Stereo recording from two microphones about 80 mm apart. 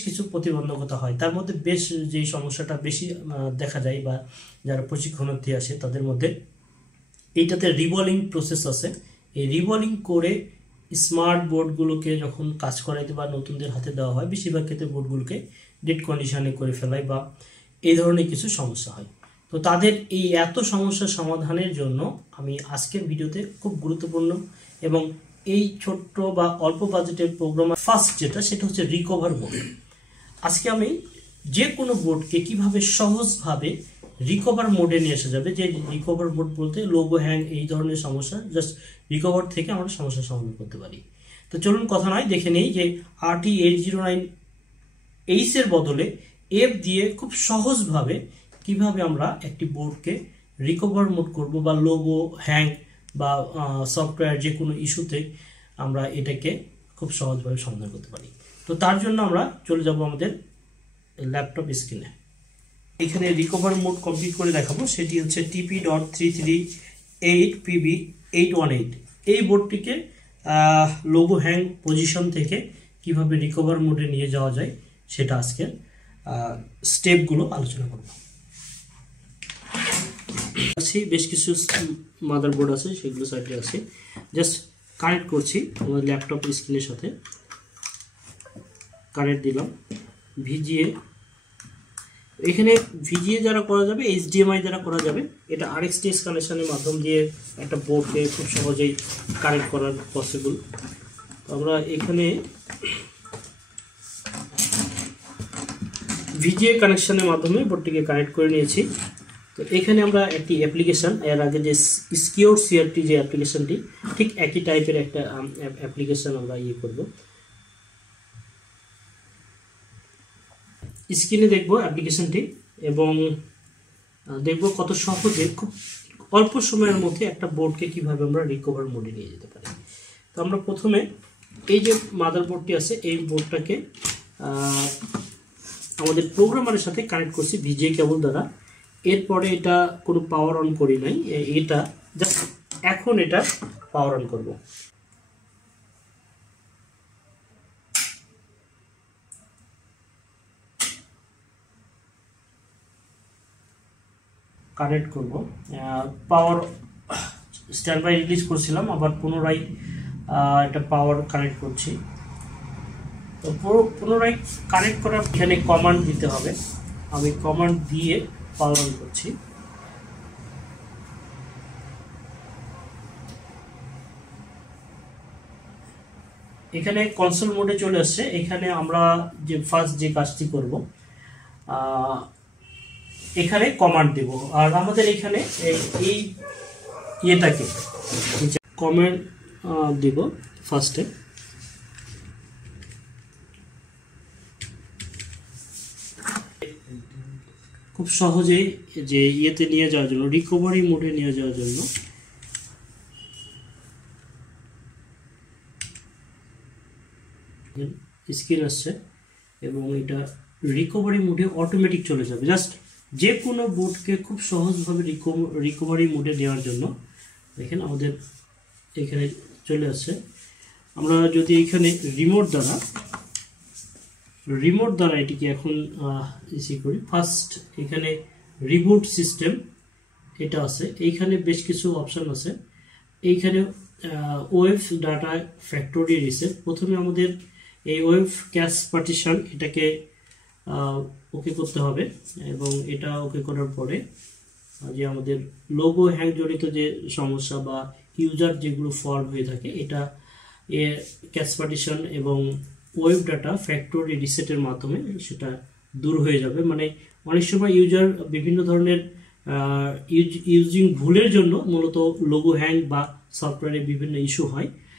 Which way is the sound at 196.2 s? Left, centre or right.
Centre.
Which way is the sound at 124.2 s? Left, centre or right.
Centre.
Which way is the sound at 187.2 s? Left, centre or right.
Centre.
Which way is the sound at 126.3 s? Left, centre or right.
Centre.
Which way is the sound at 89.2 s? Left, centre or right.
Centre.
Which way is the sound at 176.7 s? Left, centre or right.
Right.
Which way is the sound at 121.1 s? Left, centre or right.
Centre.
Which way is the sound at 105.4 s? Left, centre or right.
Centre.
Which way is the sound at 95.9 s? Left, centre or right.
Centre.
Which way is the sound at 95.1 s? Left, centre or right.
Centre.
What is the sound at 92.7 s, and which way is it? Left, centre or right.
Speech, centre.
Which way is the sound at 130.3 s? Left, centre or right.
Centre.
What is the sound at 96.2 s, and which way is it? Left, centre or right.
Speech, centre.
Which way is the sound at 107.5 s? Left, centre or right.
Centre.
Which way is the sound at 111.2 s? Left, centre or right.
Centre.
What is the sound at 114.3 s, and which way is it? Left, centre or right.
Speech, left.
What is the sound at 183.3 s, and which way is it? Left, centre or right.
Speech, centre.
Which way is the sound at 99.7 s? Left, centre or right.
Centre.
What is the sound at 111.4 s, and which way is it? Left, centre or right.
Speech, centre.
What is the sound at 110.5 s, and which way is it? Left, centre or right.
Speech, centre.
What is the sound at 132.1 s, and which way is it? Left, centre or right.
Speech, centre.